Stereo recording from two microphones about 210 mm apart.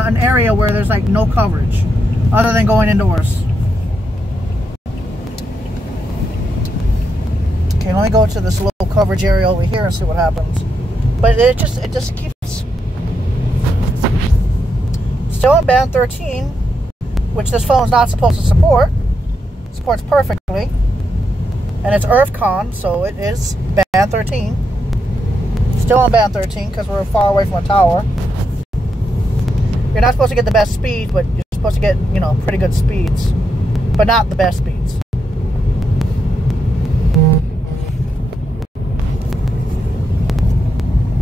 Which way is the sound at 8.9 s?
20° right (ahead or behind).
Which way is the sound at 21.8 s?
5° right (ahead or behind).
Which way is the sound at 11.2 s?
5° right (ahead or behind).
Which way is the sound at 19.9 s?
Centre (ahead or behind).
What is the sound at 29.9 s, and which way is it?
Speech, centre (ahead or behind).